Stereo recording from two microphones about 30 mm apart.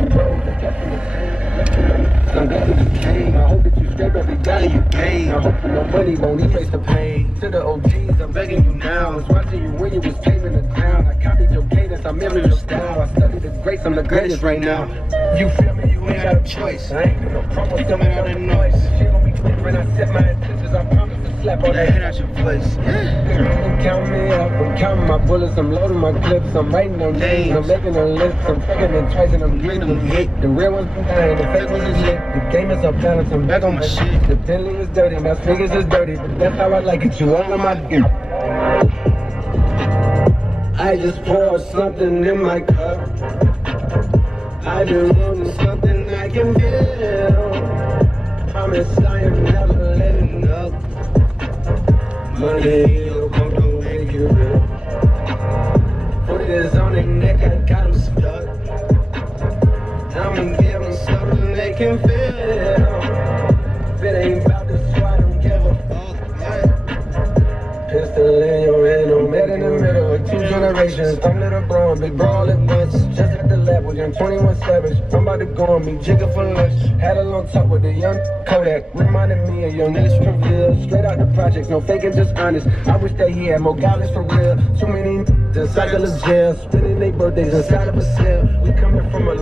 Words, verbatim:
So that's the decay. I hope that you scrape every dollar you pay. I hope that no money won't erase the pain. To the O Gs, I'm begging you now. I was watching you when you was taming the town. I copied your cadence, I mirrored your style. I studied the grace, I'm the greatest right now. You feel me? You ain't got a choice. I ain't got no problem coming out of noise. Shit gon' be different. I set my intentions. I promise to slap all that hit out your place. Yeah. Count me up. I'm counting my bullets. I'm loading my clips. I'm writing down names. I'm making a list. I'm fucking them twice and I'm giving them hit. The real ones from dying. The fake ones is lit. The game is up balance. I'm back on my shit. The penny is dirty. My fingers is dirty. But that's how I like it. You all on my dick. I just poured something in my cup. I've been wanting something I can feel. Promise I am never letting up. Money, you'll come to make you real. Put this on their neck, I got them stuck. I'ma give them something they can feel. If it ain't about this, so I don't give a fuck. Pistol in your hand, I'm met in the middle of two generations. I'm little bro, big bro all at once. Just at the lab with young twenty-one Savage. I'm about to go on me, jigger for lunch. Had a long talk with the young Kodak. Reminded me of young niggas from Ville. Straight out the project, no faking, just honest. I wish that he had more guys for real. Too many inside of the jail. Spending their birthdays inside of a cell. We coming from a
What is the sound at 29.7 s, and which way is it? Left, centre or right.
A man's voice, centre.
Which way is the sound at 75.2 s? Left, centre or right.
Right.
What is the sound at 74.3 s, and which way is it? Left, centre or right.
Music, right.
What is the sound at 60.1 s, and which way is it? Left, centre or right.
Music, right.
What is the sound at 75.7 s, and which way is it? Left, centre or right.
Music, centre.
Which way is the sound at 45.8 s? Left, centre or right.
Centre.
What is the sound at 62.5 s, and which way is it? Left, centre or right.
Music, right.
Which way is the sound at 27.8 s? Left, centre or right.
Right.